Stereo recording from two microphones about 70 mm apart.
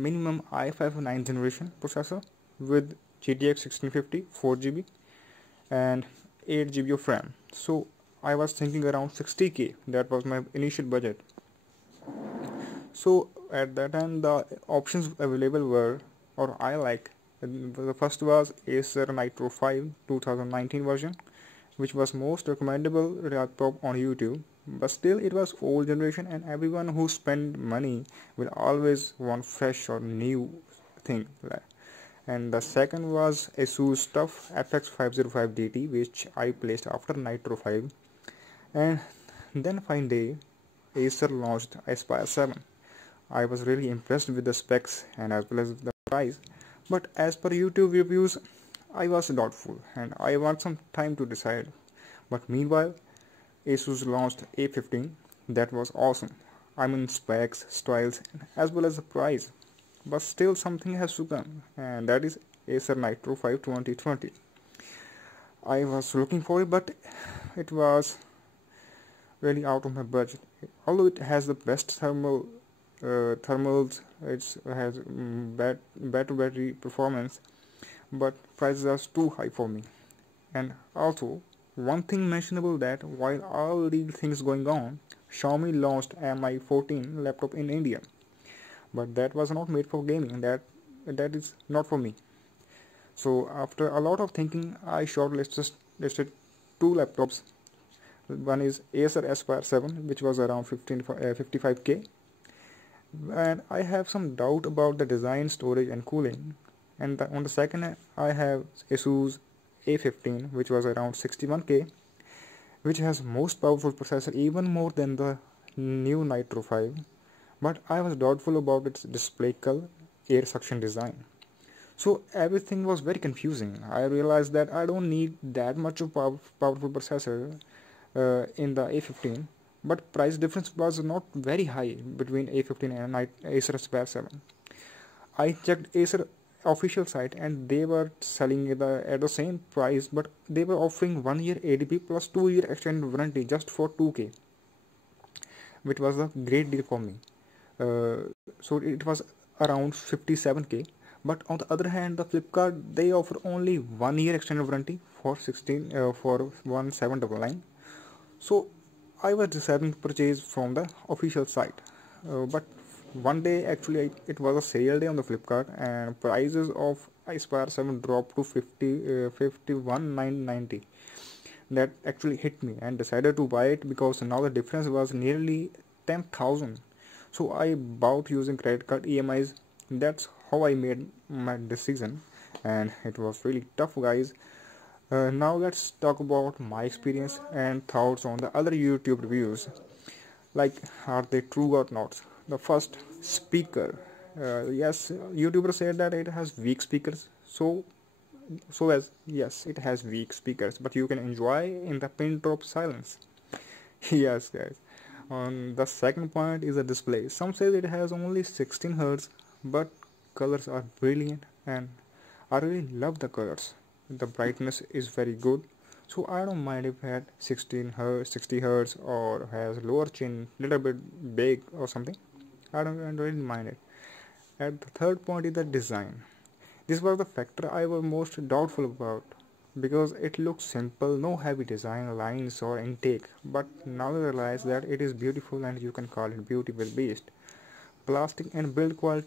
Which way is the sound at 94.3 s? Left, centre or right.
Left.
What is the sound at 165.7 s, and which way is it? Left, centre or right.
Speech, left.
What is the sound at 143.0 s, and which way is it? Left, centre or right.
Speech, centre.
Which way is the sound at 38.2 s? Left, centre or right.
Left.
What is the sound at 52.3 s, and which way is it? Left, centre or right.
A man's voice, left.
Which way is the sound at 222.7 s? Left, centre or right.
Centre.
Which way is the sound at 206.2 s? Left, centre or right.
Centre.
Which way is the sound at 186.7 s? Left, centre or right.
Left.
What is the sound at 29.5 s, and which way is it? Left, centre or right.
Speech, left.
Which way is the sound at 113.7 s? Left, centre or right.
Left.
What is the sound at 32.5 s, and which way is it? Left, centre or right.
Speech, left.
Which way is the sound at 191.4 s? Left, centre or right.
Left.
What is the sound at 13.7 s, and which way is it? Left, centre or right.
Speech, left.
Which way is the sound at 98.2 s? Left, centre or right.
Centre.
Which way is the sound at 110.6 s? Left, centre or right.
Left.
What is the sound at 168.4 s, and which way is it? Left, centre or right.
Speech, centre.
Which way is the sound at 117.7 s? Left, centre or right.
Left.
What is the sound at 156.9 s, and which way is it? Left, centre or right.
Speech, left.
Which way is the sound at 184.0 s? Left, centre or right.
Left.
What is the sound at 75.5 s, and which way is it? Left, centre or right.
Speech, left.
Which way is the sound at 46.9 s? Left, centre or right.
Left.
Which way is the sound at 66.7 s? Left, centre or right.
Left.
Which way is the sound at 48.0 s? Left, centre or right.
Left.